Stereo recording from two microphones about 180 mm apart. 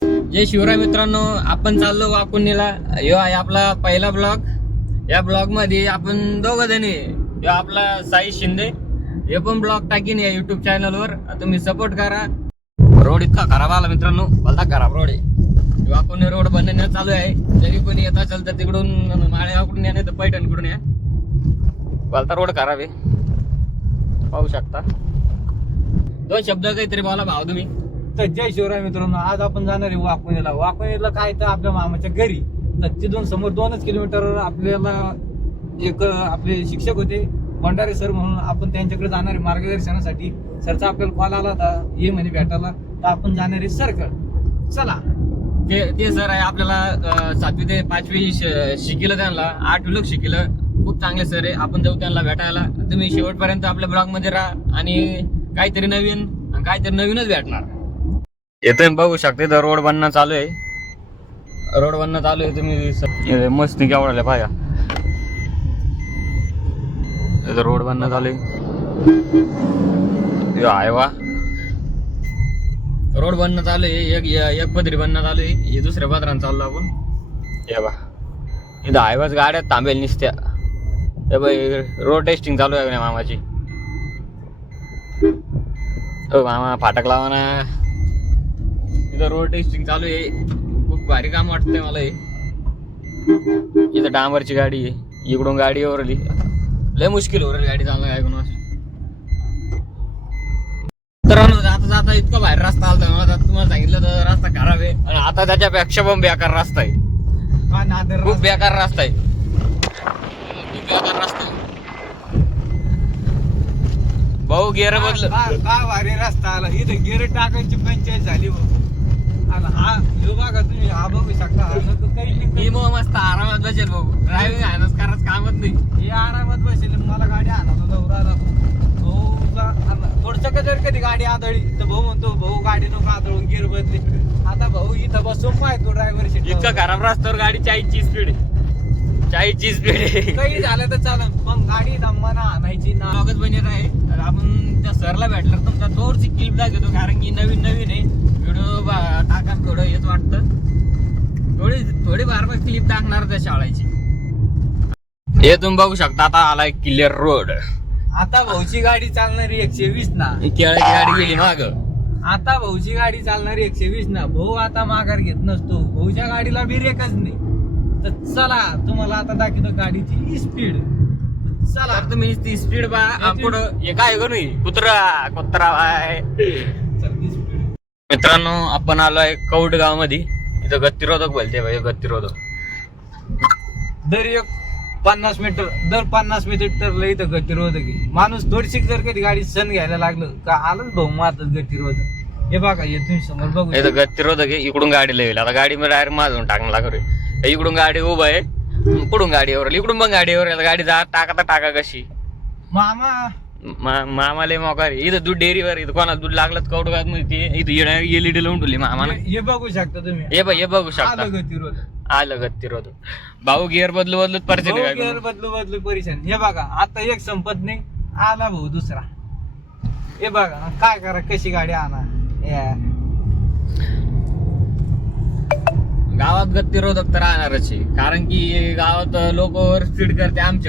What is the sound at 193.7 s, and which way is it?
A man's voice, 15° right (ahead or behind).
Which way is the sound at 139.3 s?
10° right (ahead or behind).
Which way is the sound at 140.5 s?
50° left (ahead or behind).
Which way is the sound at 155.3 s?
Centre (ahead or behind).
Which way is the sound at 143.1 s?
Centre (ahead or behind).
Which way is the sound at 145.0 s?
5° left (ahead or behind).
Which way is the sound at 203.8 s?
5° left (ahead or behind).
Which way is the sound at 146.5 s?
5° left (ahead or behind).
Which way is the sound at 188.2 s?
10° right (ahead or behind).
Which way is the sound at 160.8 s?
Centre (ahead or behind).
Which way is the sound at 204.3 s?
15° right (ahead or behind).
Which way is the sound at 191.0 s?
10° right (ahead or behind).